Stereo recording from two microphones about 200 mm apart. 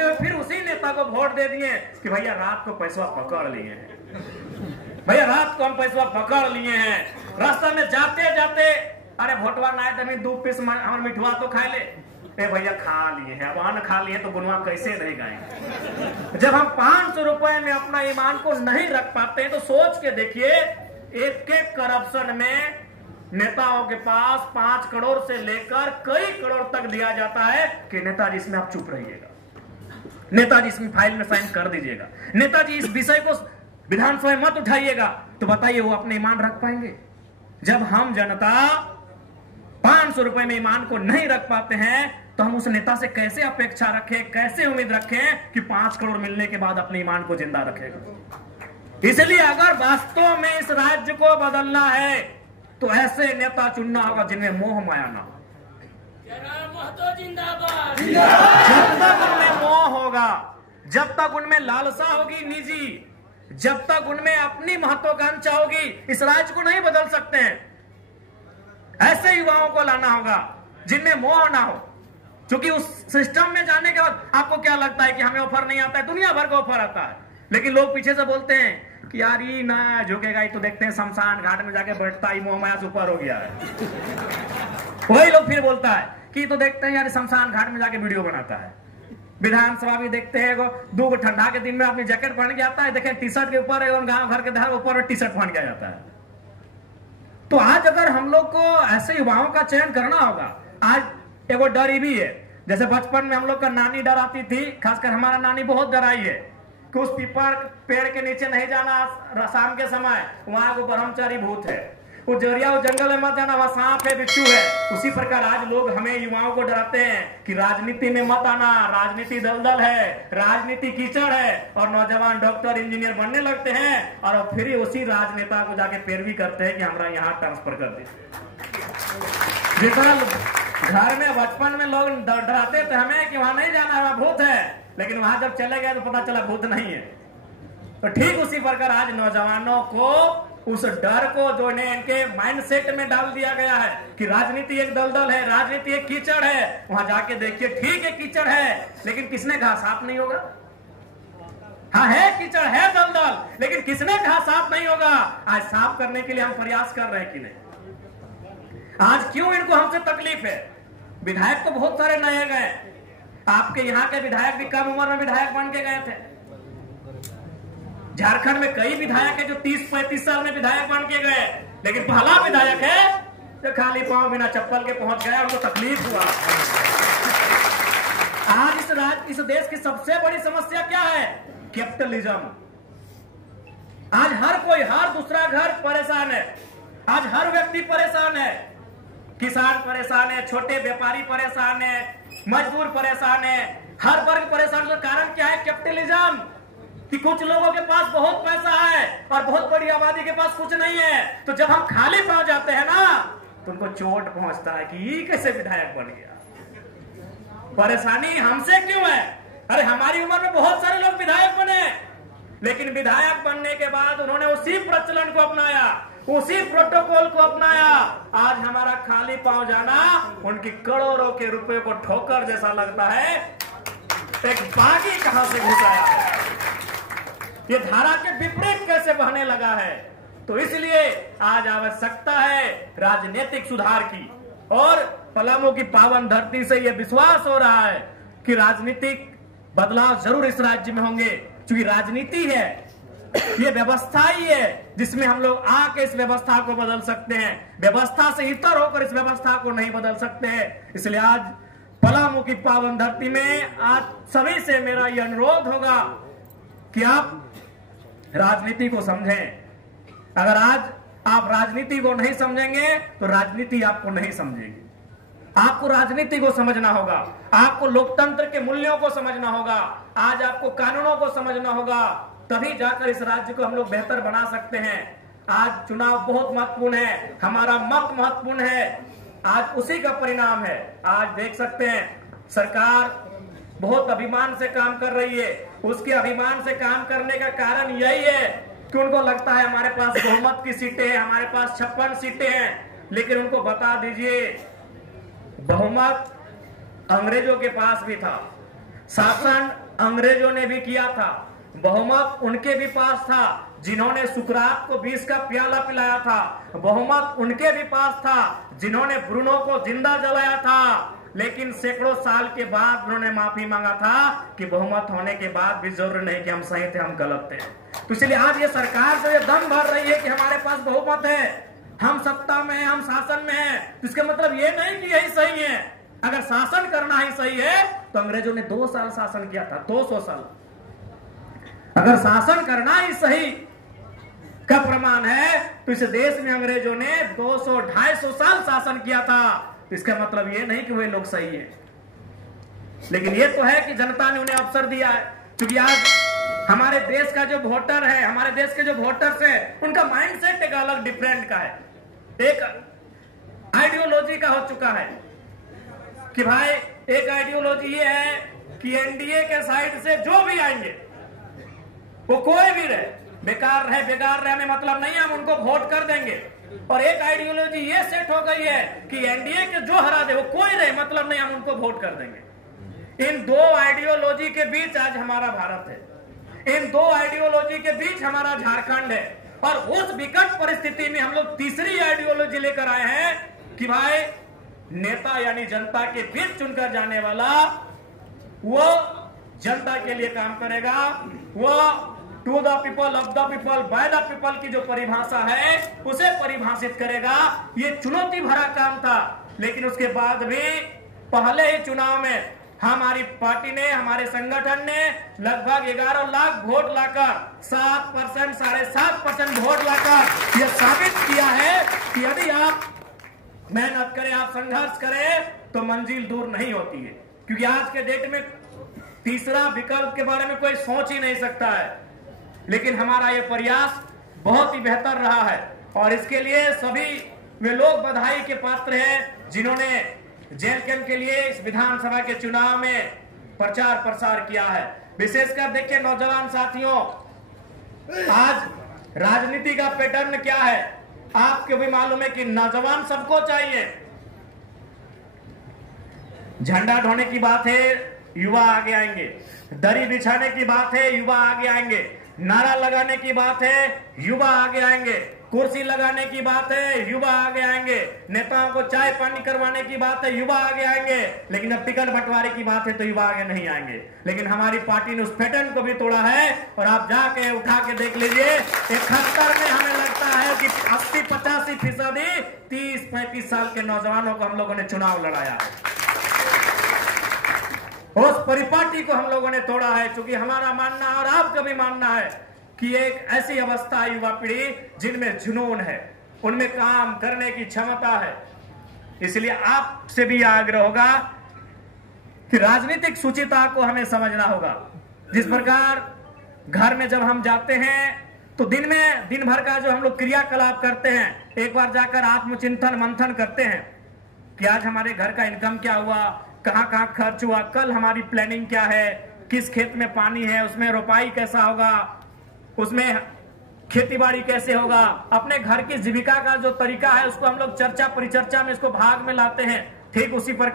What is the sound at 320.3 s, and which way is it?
Speech, 50° right (ahead or behind).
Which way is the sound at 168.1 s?
50° right (ahead or behind).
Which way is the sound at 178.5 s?
50° right (ahead or behind).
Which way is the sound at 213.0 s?
55° right (ahead or behind).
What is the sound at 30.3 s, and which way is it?
A man's voice, 50° right (ahead or behind).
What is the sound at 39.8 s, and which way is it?
A man's voice, 55° right (ahead or behind).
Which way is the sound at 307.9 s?
50° right (ahead or behind).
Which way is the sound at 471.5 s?
50° right (ahead or behind).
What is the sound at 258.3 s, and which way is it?
A man's voice, 55° right (ahead or behind).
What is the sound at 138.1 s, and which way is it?
A man's voice, 50° right (ahead or behind).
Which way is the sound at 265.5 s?
50° right (ahead or behind).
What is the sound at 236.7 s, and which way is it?
A man's voice, 50° right (ahead or behind).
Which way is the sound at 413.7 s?
50° right (ahead or behind).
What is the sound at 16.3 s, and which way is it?
A man's voice, 60° right (ahead or behind).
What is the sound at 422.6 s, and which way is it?
Speech, 45° right (ahead or behind).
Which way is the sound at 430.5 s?
45° right (ahead or behind).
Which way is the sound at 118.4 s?
50° right (ahead or behind).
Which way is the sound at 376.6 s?
50° right (ahead or behind).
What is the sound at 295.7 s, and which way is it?
A woman's voice, 50° right (ahead or behind).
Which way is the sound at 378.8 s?
50° right (ahead or behind).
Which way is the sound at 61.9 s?
50° right (ahead or behind).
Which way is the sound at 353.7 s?
50° right (ahead or behind).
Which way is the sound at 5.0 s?
50° right (ahead or behind).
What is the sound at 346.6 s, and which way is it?
A man's voice, 50° right (ahead or behind).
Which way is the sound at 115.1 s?
50° right (ahead or behind).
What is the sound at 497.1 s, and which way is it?
A man's voice, 50° right (ahead or behind).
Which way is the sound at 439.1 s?
45° right (ahead or behind).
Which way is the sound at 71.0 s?
50° right (ahead or behind).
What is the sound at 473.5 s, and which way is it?
Speech, 50° right (ahead or behind).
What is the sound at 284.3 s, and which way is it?
A man's voice, 55° right (ahead or behind).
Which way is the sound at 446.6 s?
45° right (ahead or behind).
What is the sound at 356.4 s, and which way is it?
A woman's voice, 50° right (ahead or behind).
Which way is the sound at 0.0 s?
55° right (ahead or behind).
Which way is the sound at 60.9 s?
10° right (ahead or behind).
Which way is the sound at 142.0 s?
50° right (ahead or behind).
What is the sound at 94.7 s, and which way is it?
A man's voice, 50° right (ahead or behind).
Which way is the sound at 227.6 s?
50° right (ahead or behind).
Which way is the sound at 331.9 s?
50° right (ahead or behind).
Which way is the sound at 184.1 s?
50° right (ahead or behind).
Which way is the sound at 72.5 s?
50° right (ahead or behind).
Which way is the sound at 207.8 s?
50° right (ahead or behind).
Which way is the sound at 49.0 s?
55° right (ahead or behind).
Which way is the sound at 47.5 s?
55° right (ahead or behind).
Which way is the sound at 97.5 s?
50° right (ahead or behind).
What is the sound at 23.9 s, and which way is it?
Speech, 50° right (ahead or behind).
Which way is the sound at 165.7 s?
50° right (ahead or behind).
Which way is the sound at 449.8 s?
40° right (ahead or behind).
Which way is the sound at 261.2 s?
55° right (ahead or behind).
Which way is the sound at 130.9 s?
50° right (ahead or behind).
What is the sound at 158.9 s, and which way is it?
Speech, 50° right (ahead or behind).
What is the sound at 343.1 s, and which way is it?
A man's voice, 50° right (ahead or behind).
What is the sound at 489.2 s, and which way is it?
Speech, 45° right (ahead or behind).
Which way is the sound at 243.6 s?
55° right (ahead or behind).